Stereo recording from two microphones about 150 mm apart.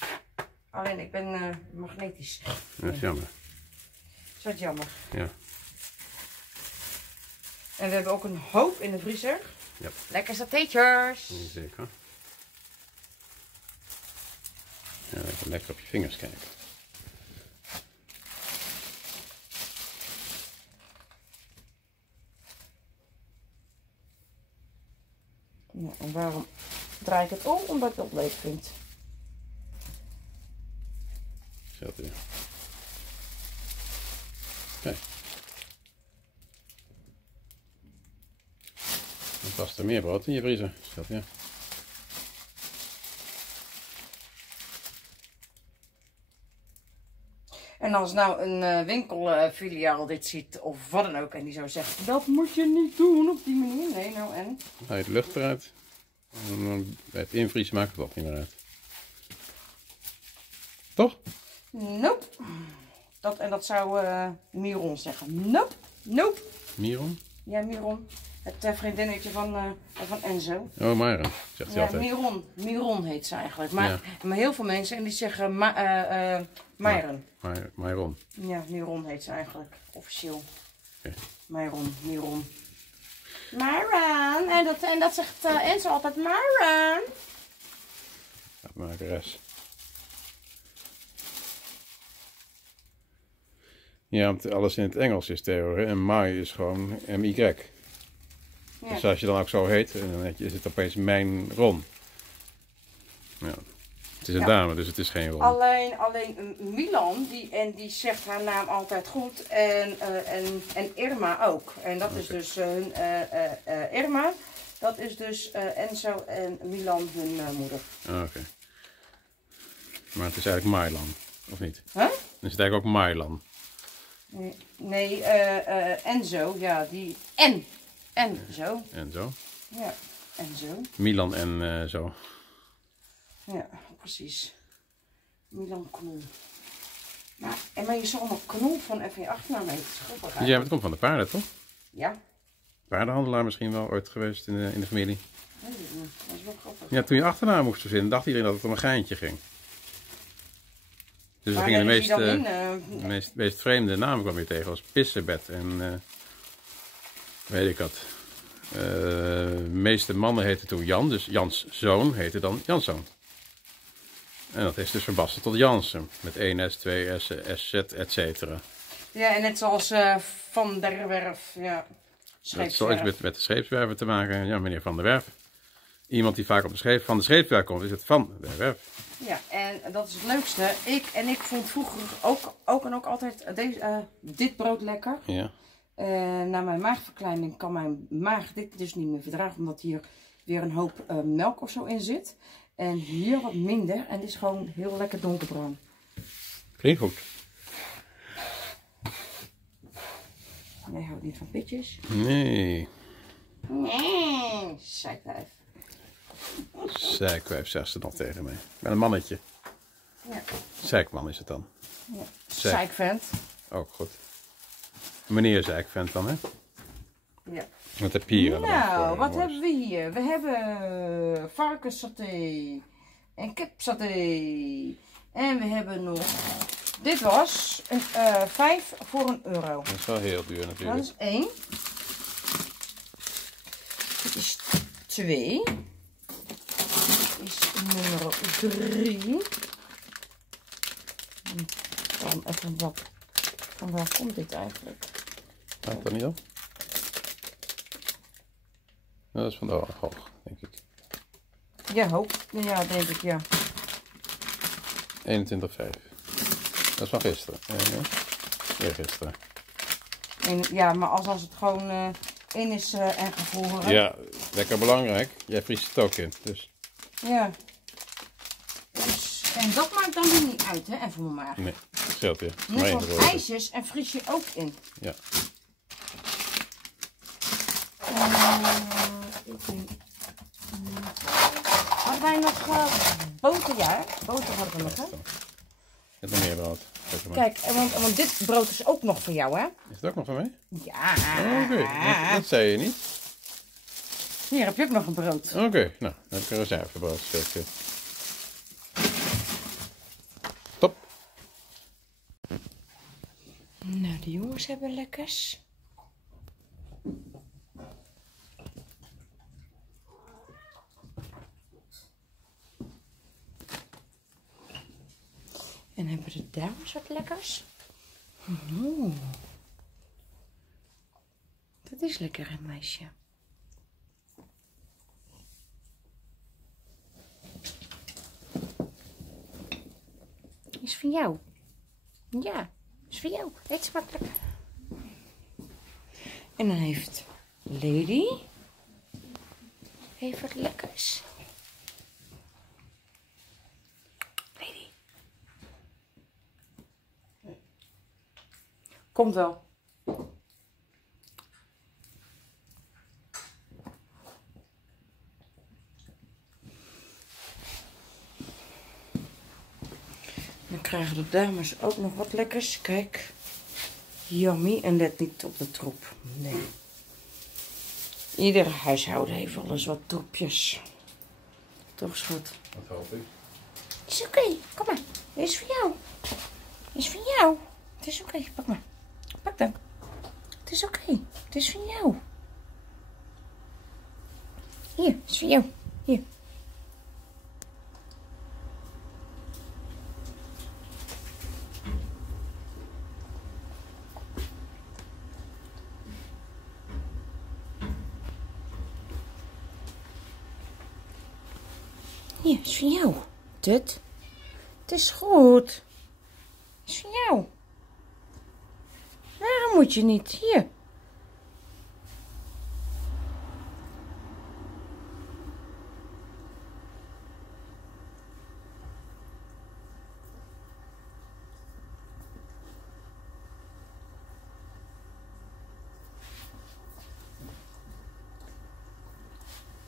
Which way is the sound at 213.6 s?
5° right (ahead or behind).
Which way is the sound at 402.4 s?
40° right (ahead or behind).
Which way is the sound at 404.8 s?
20° right (ahead or behind).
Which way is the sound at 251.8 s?
Centre (ahead or behind).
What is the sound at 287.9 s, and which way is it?
Speech, 5° left (ahead or behind).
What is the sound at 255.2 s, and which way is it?
Speech, 5° left (ahead or behind).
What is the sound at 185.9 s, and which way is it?
Speech, 25° right (ahead or behind).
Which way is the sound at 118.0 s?
5° right (ahead or behind).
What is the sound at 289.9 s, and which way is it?
Speech, 5° right (ahead or behind).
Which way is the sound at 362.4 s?
Centre (ahead or behind).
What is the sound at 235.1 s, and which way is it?
Speech, 10° right (ahead or behind).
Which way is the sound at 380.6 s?
15° right (ahead or behind).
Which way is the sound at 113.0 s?
5° left (ahead or behind).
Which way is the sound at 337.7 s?
Centre (ahead or behind).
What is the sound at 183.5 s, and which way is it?
Speech, 15° right (ahead or behind).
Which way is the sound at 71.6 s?
Centre (ahead or behind).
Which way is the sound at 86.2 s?
Centre (ahead or behind).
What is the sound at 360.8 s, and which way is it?
Speech, 5° right (ahead or behind).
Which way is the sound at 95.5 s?
5° right (ahead or behind).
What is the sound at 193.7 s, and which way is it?
Speech, 25° right (ahead or behind).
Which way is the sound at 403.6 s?
40° right (ahead or behind).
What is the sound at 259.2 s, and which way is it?
Crumpling, 5° left (ahead or behind).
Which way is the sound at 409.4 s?
5° right (ahead or behind).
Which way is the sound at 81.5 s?
20° left (ahead or behind).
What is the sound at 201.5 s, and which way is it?
Speech, 15° right (ahead or behind).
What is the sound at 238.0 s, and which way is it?
Speech, centre (ahead or behind).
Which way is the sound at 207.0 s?
Centre (ahead or behind).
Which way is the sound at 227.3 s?
5° left (ahead or behind).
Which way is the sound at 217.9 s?
5° right (ahead or behind).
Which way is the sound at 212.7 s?
10° left (ahead or behind).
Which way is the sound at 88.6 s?
10° right (ahead or behind).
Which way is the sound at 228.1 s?
10° right (ahead or behind).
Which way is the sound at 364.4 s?
Centre (ahead or behind).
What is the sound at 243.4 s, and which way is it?
Crumpling, centre (ahead or behind).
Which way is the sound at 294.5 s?
10° right (ahead or behind).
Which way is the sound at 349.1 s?
15° left (ahead or behind).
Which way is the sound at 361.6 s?
15° left (ahead or behind).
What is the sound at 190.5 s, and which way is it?
Speech, 25° right (ahead or behind).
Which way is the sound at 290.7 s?
10° left (ahead or behind).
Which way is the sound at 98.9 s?
Centre (ahead or behind).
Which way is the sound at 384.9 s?
25° right (ahead or behind).